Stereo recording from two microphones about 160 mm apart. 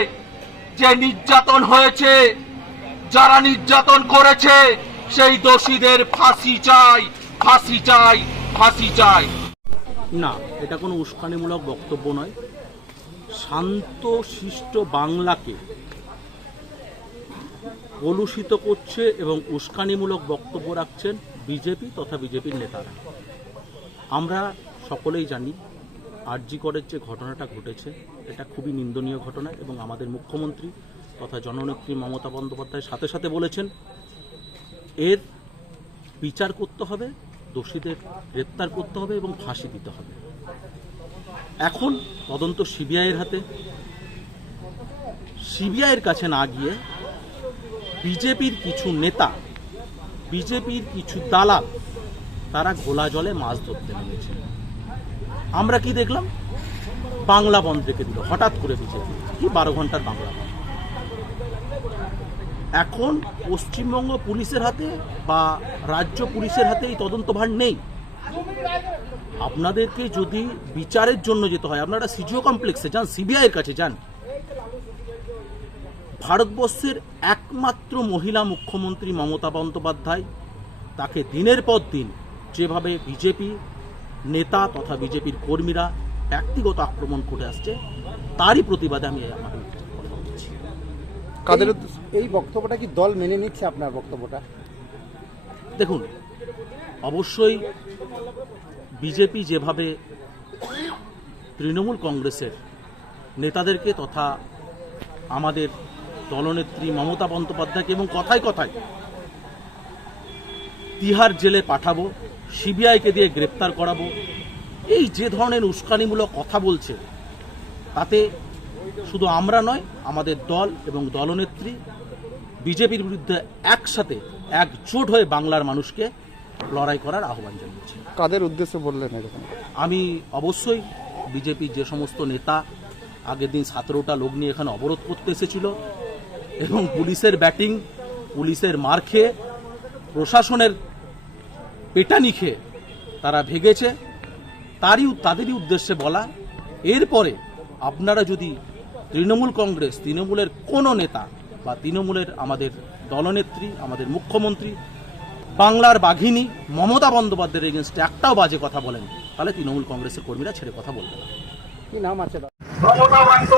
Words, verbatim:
যে নির্যাতন হয়েছে, যারা নির্যাতন করেছে সেই দোষীদের ফাঁসি চাই, ফাঁসি চাই, ফাঁসি চাই। না, এটা কোনো উস্কানিমূলক বক্তব্য নয়। শান্ত শিষ্ট বাংলাকে কলুষিত করছে এবং উস্কানিমূলক বক্তব্য রাখছেন বিজেপি তথা বিজেপির নেতারা। আমরা সকলেই জানি আরজি করের যে ঘটনাটা ঘটেছে এটা খুবই নিন্দনীয় ঘটনা এবং আমাদের মুখ্যমন্ত্রী তথা জননেত্রী মমতা বন্দ্যোপাধ্যায়ের সাথে সাথে বলেছেন এর বিচার করতে হবে, দোষীদের গ্রেপ্তার করতে হবে এবং ফাঁসি দিতে হবে। এখন তদন্ত সিবিআইয়ের হাতে। সিবিআইয়ের কাছে না গিয়ে বিজেপির কিছু নেতা, বিজেপির কিছু দালাল তারা ঘোলা জলে মাছ ধরতে নেমেছে। আমরা কি দেখলাম? বাংলা বন্ধ রেখে দিল হঠাৎ করে বিজেপি, কি বারো ঘন্টার বাংলা বন্ধ। এখন পশ্চিমবঙ্গ পুলিশের হাতে বা রাজ্য পুলিশের হাতে এই তদন্তভার নেই। আপনাদেরকে যদি বিচারের জন্য যেতে হয় আপনারা সিজিও কমপ্লেক্সে যান, সিবিআইয়ের কাছে যান। ভারতবর্ষের একমাত্র মহিলা মুখ্যমন্ত্রী মমতা বন্দ্যোপাধ্যায়, তাকে দিনের পর দিন যেভাবে বিজেপি নেতা তথা বিজেপির কর্মীরা ব্যক্তিগত আক্রমণ করে আসছে তারই প্রতিবাদে আমি আমার কথা বলছি। কাদের এই বক্তব্যটা কি দল মেনে নিচ্ছে? আপনার বক্তব্যটা দেখুন, অবশ্যই বিজেপি যেভাবে তৃণমূল কংগ্রেসের নেতাদেরকে তথা আমাদের দলনেত্রী মমতা বন্দ্যোপাধ্যায়কে এবং কথায় কথায় তিহার জেলে পাঠাবো, সিবিআইকে দিয়ে গ্রেপ্তার করাবো, এই যে ধরনের উস্কানিমূলক কথা বলছে তাতে শুধু আমরা নয়, আমাদের দল এবং দলনেত্রী বিজেপির বিরুদ্ধে একসাথে একজোট হয়ে বাংলার মানুষকে লড়াই করার আহ্বান জানিয়েছি। কাদের উদ্দেশ্যে বললেন এরকম? আমি অবশ্যই বিজেপির যে সমস্ত নেতা আগের দিন সতেরোটা লোক নিয়ে এখানে অবরোধ করতে এসেছিল এবং পুলিশের ব্যাটিং, পুলিশের মার খেয়ে, প্রশাসনের পেটানি খেয়ে তারা ভেগেছে, তারই তাদেরই উদ্দেশ্যে বলা। এরপরে আপনারা যদি তৃণমূল কংগ্রেস, তৃণমূলের কোনো নেতা বা তৃণমূলের আমাদের দলনেত্রী, আমাদের মুখ্যমন্ত্রী, বাংলার বাঘিনী মমতা বন্দ্যোপাধ্যায়ের এগেনস্টে একটাও বাজে কথা বলেন তাহলে তৃণমূল কংগ্রেসের কর্মীরা ছেড়ে কথা বলবে না। কি নাম আছে?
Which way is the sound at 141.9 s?
25° left (ahead or behind).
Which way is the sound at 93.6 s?
30° right (ahead or behind).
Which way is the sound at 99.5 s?
20° left (ahead or behind).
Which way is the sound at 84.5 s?
20° left (ahead or behind).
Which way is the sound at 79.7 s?
20° left (ahead or behind).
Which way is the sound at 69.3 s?
15° left (ahead or behind).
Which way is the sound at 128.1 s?
35° left (ahead or behind).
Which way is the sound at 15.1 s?
10° left (ahead or behind).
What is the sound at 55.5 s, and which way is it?
Speech, 20° left (ahead or behind).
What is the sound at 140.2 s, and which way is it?
A man's voice, 25° left (ahead or behind).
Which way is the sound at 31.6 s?
10° left (ahead or behind).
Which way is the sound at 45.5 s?
20° left (ahead or behind).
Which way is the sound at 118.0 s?
20° left (ahead or behind).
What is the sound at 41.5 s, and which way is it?
A man's voice, 20° left (ahead or behind).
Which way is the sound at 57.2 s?
15° left (ahead or behind).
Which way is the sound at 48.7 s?
20° left (ahead or behind).